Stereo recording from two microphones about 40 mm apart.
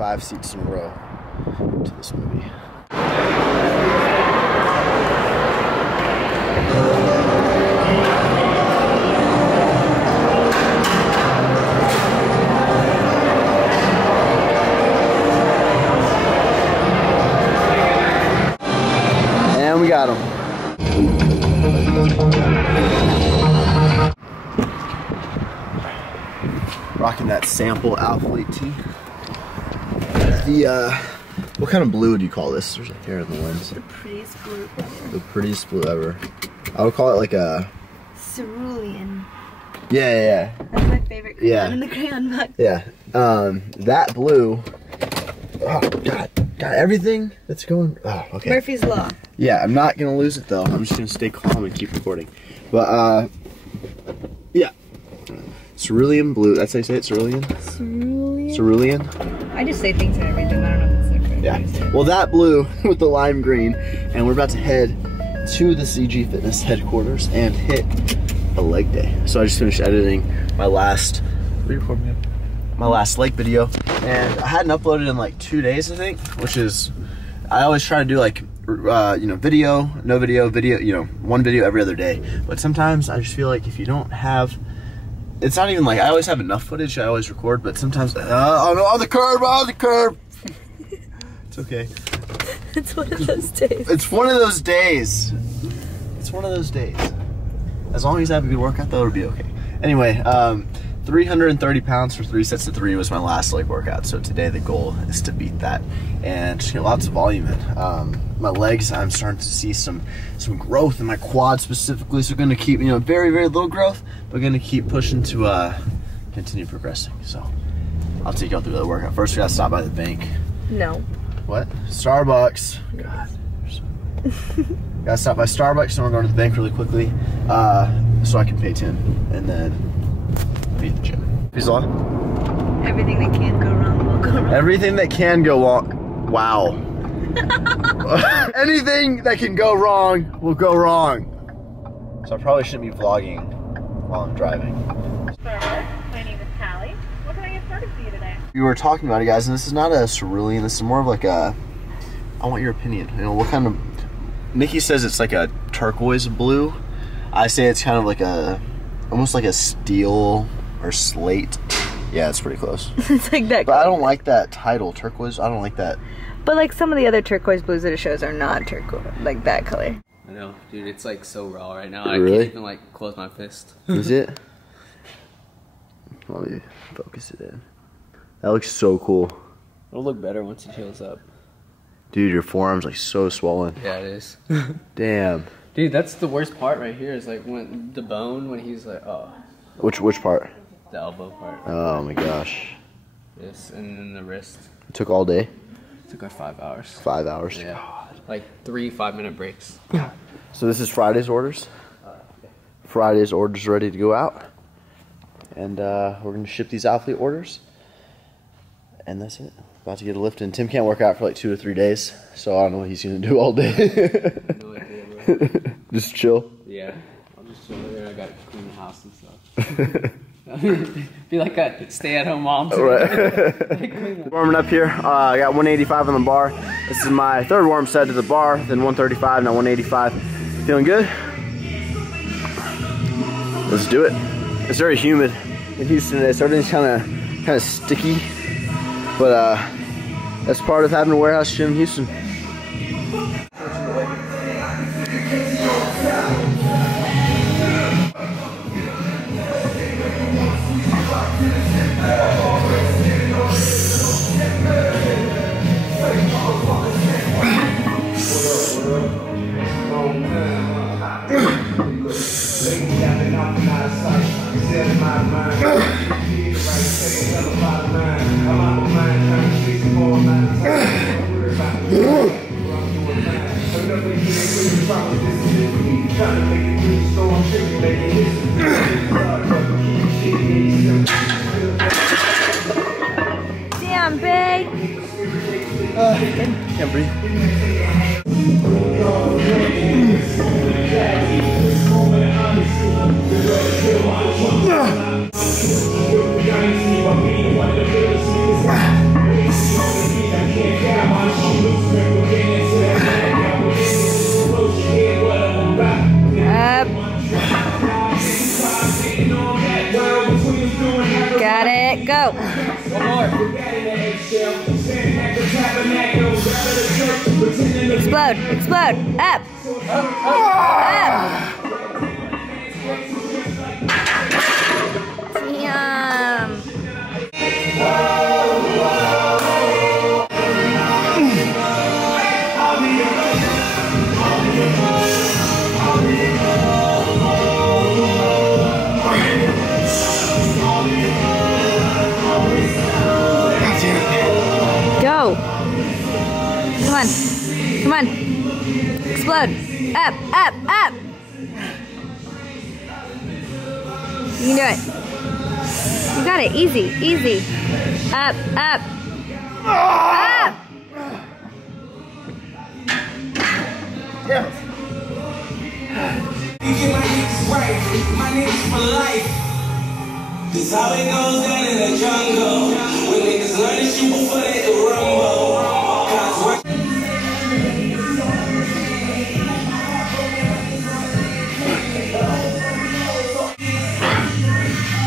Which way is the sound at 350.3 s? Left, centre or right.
Centre.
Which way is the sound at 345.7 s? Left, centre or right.
Centre.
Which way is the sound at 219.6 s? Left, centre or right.
Left.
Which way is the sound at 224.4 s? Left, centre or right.
Centre.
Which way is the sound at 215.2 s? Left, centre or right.
Left.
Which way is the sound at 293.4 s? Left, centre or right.
Left.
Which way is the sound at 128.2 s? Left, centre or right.
Centre.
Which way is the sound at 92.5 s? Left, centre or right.
Left.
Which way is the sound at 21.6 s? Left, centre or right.
Centre.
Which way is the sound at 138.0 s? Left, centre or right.
Centre.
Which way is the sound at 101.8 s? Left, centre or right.
Right.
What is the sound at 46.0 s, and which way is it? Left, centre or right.
Speech, centre.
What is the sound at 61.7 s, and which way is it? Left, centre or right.
Speech, centre.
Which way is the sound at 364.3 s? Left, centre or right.
Centre.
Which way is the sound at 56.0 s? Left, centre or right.
Centre.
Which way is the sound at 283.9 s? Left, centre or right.
Centre.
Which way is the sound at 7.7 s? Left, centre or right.
Centre.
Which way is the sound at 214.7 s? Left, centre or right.
Left.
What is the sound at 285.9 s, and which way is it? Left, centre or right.
Music, centre.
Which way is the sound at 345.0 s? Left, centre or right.
Centre.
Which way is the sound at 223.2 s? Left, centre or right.
Left.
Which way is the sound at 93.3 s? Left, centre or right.
Left.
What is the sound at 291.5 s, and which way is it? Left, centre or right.
Music, left.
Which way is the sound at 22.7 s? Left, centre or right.
Centre.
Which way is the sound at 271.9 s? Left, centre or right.
Centre.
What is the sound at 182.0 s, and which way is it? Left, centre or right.
Speech, centre.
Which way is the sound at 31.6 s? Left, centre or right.
Centre.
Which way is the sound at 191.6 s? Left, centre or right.
Left.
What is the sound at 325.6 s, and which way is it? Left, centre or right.
Music, centre.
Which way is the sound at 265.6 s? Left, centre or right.
Centre.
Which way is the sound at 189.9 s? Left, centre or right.
Centre.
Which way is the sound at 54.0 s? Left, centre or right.
Right.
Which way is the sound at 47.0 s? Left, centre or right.
Centre.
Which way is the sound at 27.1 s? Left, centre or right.
Right.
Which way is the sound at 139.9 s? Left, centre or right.
Left.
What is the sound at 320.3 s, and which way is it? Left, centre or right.
Speech, centre.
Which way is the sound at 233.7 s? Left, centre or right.
Left.